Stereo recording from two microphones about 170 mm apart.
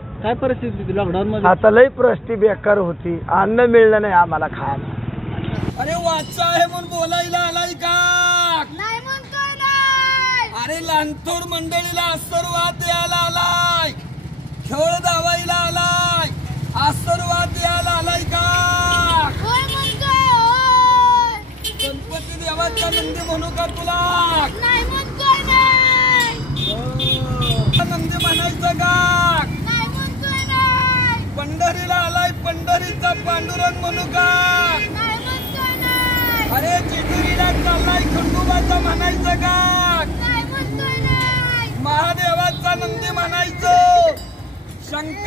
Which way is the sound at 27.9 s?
20° right (ahead or behind).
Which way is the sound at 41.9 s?
20° right (ahead or behind).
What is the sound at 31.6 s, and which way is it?
Speech, 20° right (ahead or behind).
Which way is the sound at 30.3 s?
20° left (ahead or behind).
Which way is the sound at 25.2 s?
30° left (ahead or behind).